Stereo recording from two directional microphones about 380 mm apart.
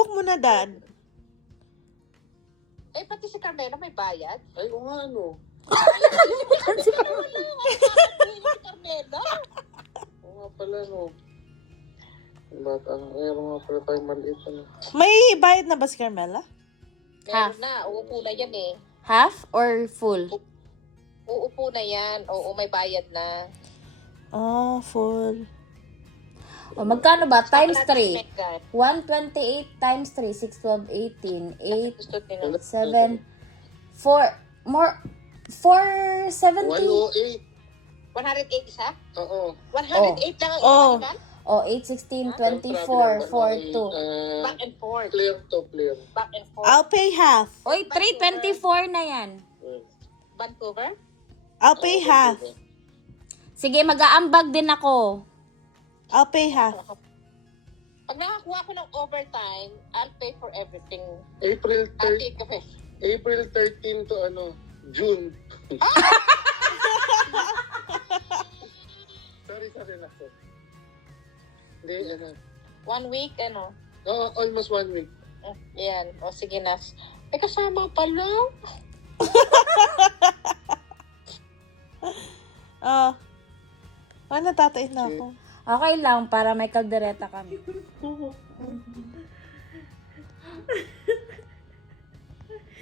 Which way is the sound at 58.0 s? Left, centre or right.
Centre.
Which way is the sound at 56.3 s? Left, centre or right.
Centre.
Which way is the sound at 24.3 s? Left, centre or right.
Centre.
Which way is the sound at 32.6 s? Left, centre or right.
Centre.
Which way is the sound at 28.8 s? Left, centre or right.
Centre.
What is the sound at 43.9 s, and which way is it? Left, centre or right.
A woman's voice, centre.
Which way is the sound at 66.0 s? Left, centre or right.
Centre.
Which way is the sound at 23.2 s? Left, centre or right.
Centre.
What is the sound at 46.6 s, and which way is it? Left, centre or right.
A woman's voice, centre.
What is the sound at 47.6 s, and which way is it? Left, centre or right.
A woman's voice, centre.